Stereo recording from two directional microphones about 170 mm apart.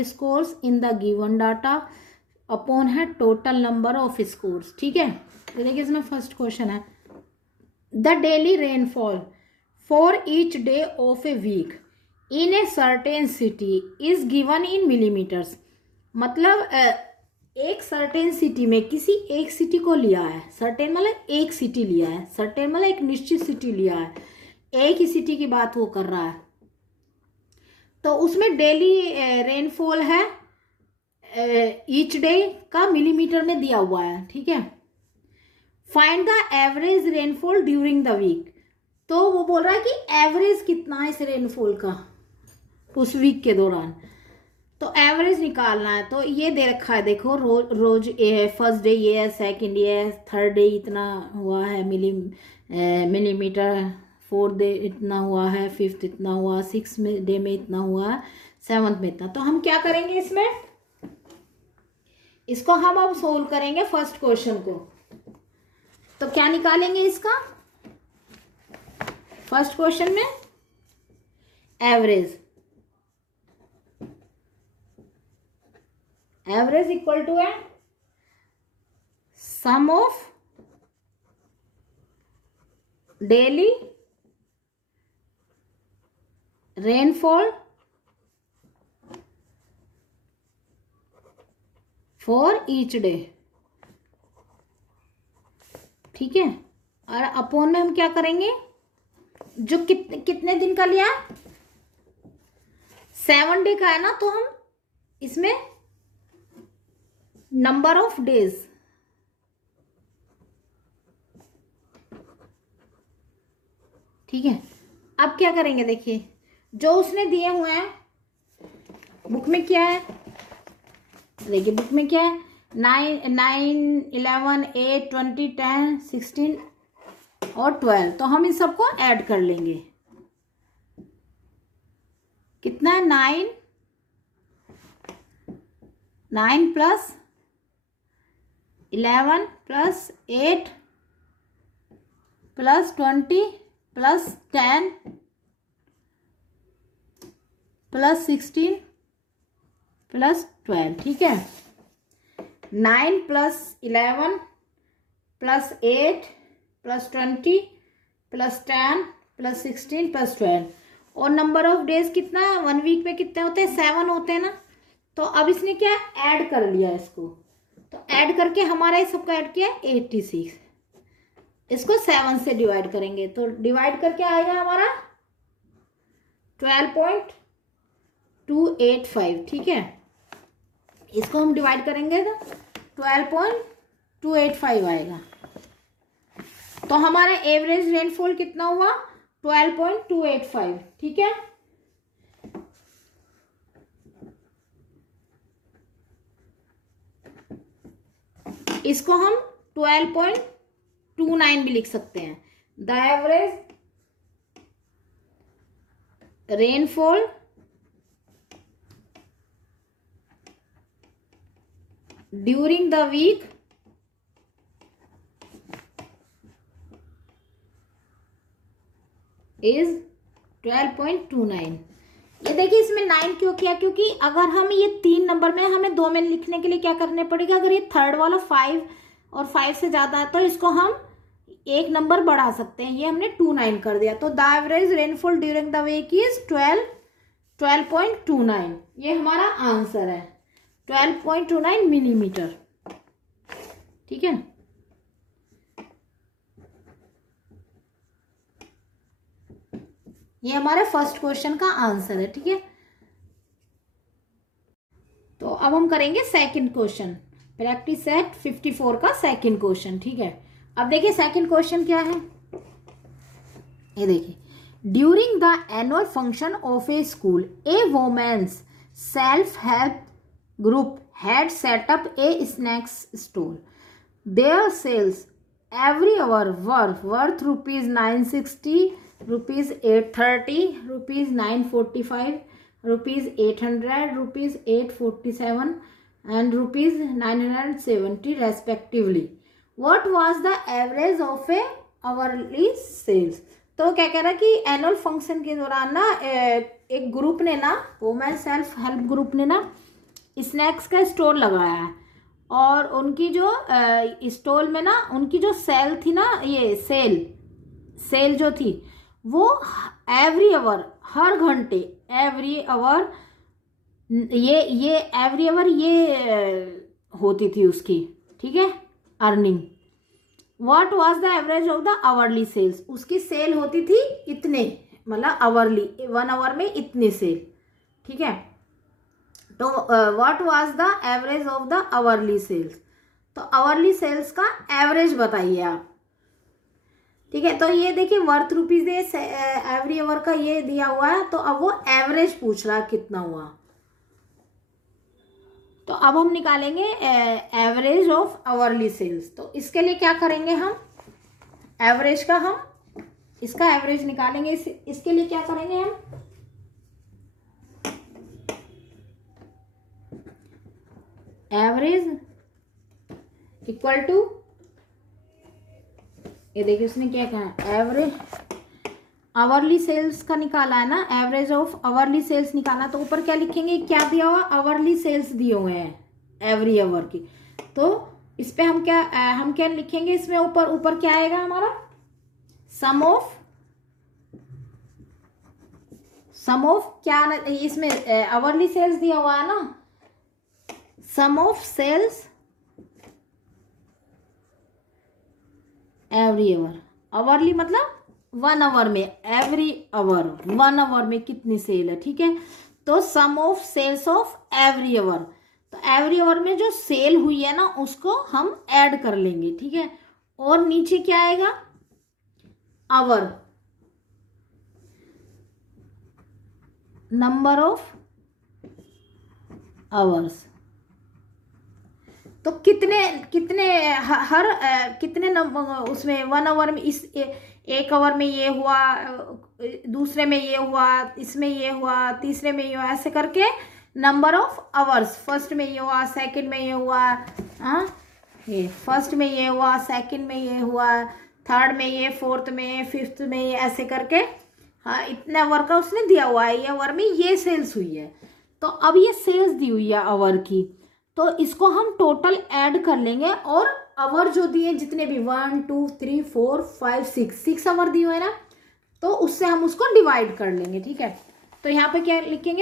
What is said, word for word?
scores in the given data upon है total number of scores. ठीक है, तो देखिए इसमें फर्स्ट क्वेश्चन है the daily rainfall for each day of a week in a certain city is given in millimetres. मतलब एक certain city में, किसी एक सिटी को लिया है, सर्टेन मतलब एक सिटी लिया है, सर्टेन मतलब एक निश्चित सिटी लिया है, एक ही सिटी की बात वो कर रहा है, तो उसमें डेली रेनफॉल है ईच डे का मिलीमीटर में दिया हुआ है। ठीक है, find the average rainfall during the week. तो वो बोल रहा है कि एवरेज कितना है इस रेनफॉल का उस वीक के दौरान, तो एवरेज निकालना है। तो ये दे रखा है, देखो रोज रोज ये है, फर्स्ट डे ये है, सेकंड डे है, थर्ड डे इतना हुआ है मिली मिलीमीटर, फोर्थ डे इतना हुआ है, फिफ्थ इतना हुआ, सिक्स में डे में इतना हुआ, सेवन्थ में इतना। तो हम क्या करेंगे इसमें, इसको हम अब सोल्व करेंगे फर्स्ट क्वेश्चन को। तो क्या निकालेंगे इसका, फर्स्ट क्वेश्चन में एवरेज, एवरेज इक्वल टू है सम of daily rainfall for each day. ठीक है, और अपॉन में हम क्या करेंगे, जो कितने कितने दिन का लिया, सेवन डे का है ना, तो हम इसमें नंबर ऑफ डेज, ठीक है। अब क्या करेंगे, देखिए जो उसने दिए हुए हैं बुक में क्या है, देखिए बुक में क्या है, nine nine eleven eight twenty ten sixteen और ट्वेल्व। तो हम इन सबको ऐड कर लेंगे, कितना है, nine nine plus eleven plus eight plus twenty plus ten plus sixteen plus twelve. ठीक है, nine plus eleven plus eight plus twenty plus ten plus sixteen plus twelve. और नंबर ऑफ डेज कितना, one week में कितने होते हैं, seven होते हैं ना। तो अब इसने क्या ऐड कर लिया इसको, तो ऐड करके हमारा इस सबका ऐड किया एट्टी सिक्स। इसको सेवन से डिवाइड करेंगे, तो डिवाइड करके आएगा हमारा twelve point two eight five. ठीक है, इसको हम डिवाइड करेंगे तो twelve point two eight five आएगा। तो हमारा एवरेज रेनफॉल कितना हुआ, twelve point two eight five. ठीक है, इसको हम ट्वेल्व पॉइंट टू नाइन भी लिख सकते हैं। The average rainfall during the week is twelve point two nine. ये देखिए इसमें नाइन क्यों किया, क्योंकि अगर हम ये तीन नंबर में, हमें दो में लिखने के लिए क्या करने पड़ेगा, अगर ये थर्ड वाला फाइव और फाइव से ज्यादा है तो इसको हम एक नंबर बढ़ा सकते हैं। ये हमने टू नाइन कर दिया। तो the average rainfall during the week is twelve twelve point two nine. ये हमारा आंसर है, twelve point two nine millimetre. ठीक है, ये हमारे फर्स्ट क्वेश्चन का आंसर है, ठीक है। तो अब हम करेंगे second question, practice set fifty four का सेकंड क्वेश्चन, ठीक है। अब देखिए सेकंड क्वेश्चन क्या है, ये देखिए, during the annual function of A school A women's self help group had set up a snacks stall. Their sales every hour were worth rupees nine sixty, rupees eight thirty, rupees nine forty-five, rupees eight hundred, rupees eight forty-seven, and rupees nine hundred seventy respectively. What was the average of a hourly sales? तो क्या कह रहा है कि annual function के दौरान ना एक ग्रुप ने ना, वोमेन सेल्फ हेल्प ग्रुप ने ना स्नैक्स का स्टोर लगाया है, और उनकी जो स्टॉल में ना उनकी जो सेल थी ना, ये सेल सेल जो थी वो एवरी आवर, हर घंटे, एवरी आवर, ये ये एवरी आवर ये होती थी उसकी, ठीक है, earning. What was the average of the hourly sales, उसकी सेल होती थी इतने, मतलब आवरली, वन आवर में इतनी सेल, ठीक है। तो what was the average of the hourly sales, तो आवरली सेल्स का एवरेज बताइए आप, ठीक है। तो ये देखिए वर्थ रुपीज एवरी आवर का ये दिया हुआ है, तो अब वो एवरेज पूछ रहा है कितना हुआ। तो अब हम निकालेंगे एवरेज ऑफ आवरली सेल्स। तो इसके लिए क्या करेंगे हम, एवरेज का हम इसका एवरेज निकालेंगे। इस, इसके लिए क्या करेंगे हम, एवरेज इक्वल टू, ये देखिए उसने क्या कहा, एवरेज आवरली सेल्स का निकाला है ना, एवरेज ऑफ आवरली सेल्स निकाला, तो ऊपर क्या लिखेंगे, क्या दिया हुआ, आवरली सेल्स दिए हुए हैं एवरी आवर की। तो इस पे हम क्या हम क्या लिखेंगे, इसमें ऊपर ऊपर क्या आएगा हमारा, सम ऑफ सम ऑफ क्या, इसमें आवरली सेल्स दिया हुआ है ना, सम of sales every hour, hourly मतलब वन आवर में, एवरी आवर वन आवर में कितनी सेल है, ठीक है। तो सम of sales of every hour, तो एवरी आवर में जो सेल हुई है ना उसको हम ऐड कर लेंगे, ठीक है। और नीचे क्या आएगा, आवर, नंबर ऑफ आवर्स, तो कितने कितने हर कितने नंबर उसमें वन आवर में, इस एक आवर में ये हुआ, दूसरे में ये हुआ, इसमें ये हुआ, तीसरे में ये हुआ, ऐसे करके नंबर ऑफ आवर्स, फर्स्ट में ये हुआ, सेकंड में ये हुआ, हाँ ये फर्स्ट में ये हुआ, सेकंड में ये हुआ, थर्ड में ये, फोर्थ में, फिफ्थ में ये, ऐसे करके हाँ इतने आवर का उसने दिया हुआ है, ये आवर में ये सेल्स हुई है। तो अब ये सेल्स दी हुई है आवर की, तो इसको हम टोटल ऐड कर लेंगे, और आवर जो दिए जितने भी one two three four five six six hour दिए हुए ना, तो उससे हम उसको डिवाइड कर लेंगे, ठीक है। तो यहाँ पे क्या लिखेंगे,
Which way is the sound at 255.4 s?
45° left (ahead or behind).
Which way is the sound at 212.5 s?
55° left (ahead or behind).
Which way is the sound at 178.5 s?
50° left (ahead or behind).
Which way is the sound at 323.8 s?
15° left (ahead or behind).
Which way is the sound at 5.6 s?
45° left (ahead or behind).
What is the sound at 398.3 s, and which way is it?
A woman's voice, 25° left (ahead or behind).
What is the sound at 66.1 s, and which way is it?
A woman's voice, 30° left (ahead or behind).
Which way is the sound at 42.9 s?
45° left (ahead or behind).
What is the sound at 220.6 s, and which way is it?
A woman's voice, 55° left (ahead or behind).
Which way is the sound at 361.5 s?
45° left (ahead or behind).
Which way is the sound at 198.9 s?
55° left (ahead or behind).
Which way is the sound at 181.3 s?
40° left (ahead or behind).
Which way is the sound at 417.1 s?
35° left (ahead or behind).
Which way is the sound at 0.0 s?
50° left (ahead or behind).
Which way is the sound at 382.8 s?
40° left (ahead or behind).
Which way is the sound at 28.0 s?
45° left (ahead or behind).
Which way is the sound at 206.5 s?
55° left (ahead or behind).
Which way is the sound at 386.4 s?
35° left (ahead or behind).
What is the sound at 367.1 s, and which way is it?
A woman's voice, 30° left (ahead or behind).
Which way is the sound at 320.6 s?
30° left (ahead or behind).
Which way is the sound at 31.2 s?
40° left (ahead or behind).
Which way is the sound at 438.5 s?
15° left (ahead or behind).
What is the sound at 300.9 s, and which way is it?
A woman's voice, 35° left (ahead or behind).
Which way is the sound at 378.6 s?
45° left (ahead or behind).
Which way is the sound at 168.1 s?
50° left (ahead or behind).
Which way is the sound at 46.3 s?
40° left (ahead or behind).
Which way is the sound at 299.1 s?
35° left (ahead or behind).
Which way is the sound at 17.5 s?
30° left (ahead or behind).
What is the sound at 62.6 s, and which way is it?
Speech, 45° left (ahead or behind).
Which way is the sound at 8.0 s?
50° left (ahead or behind).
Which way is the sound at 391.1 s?
50° left (ahead or behind).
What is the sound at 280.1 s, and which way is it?
Speech, centre (ahead or behind).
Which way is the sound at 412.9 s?
25° left (ahead or behind).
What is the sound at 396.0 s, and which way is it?
A woman's voice, 45° left (ahead or behind).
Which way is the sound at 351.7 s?
20° left (ahead or behind).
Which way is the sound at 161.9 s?
55° left (ahead or behind).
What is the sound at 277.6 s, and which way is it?
A woman's voice, 20° left (ahead or behind).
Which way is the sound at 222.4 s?
25° left (ahead or behind).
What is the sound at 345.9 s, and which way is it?
A woman's voice, 35° left (ahead or behind).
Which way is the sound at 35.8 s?
40° left (ahead or behind).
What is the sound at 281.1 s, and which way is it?
A woman's voice, 25° left (ahead or behind).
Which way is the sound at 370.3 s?
30° left (ahead or behind).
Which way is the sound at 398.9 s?
35° left (ahead or behind).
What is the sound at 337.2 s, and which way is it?
A woman's voice, 15° left (ahead or behind).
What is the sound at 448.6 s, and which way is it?
A woman's voice, 30° left (ahead or behind).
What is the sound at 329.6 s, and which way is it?
A woman's voice, 15° left (ahead or behind).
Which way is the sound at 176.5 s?
50° left (ahead or behind).